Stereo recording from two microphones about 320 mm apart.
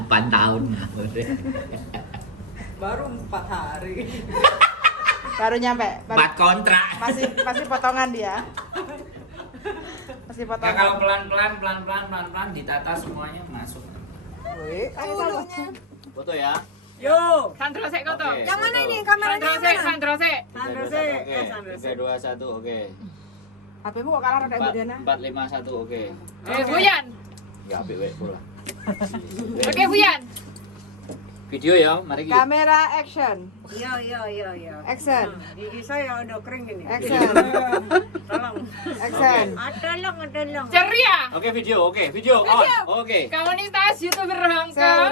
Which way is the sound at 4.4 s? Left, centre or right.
Right.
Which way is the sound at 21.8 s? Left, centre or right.
Left.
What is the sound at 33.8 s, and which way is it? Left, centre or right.
A woman's voice, centre.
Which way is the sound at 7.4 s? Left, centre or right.
Centre.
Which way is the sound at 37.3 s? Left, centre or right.
Centre.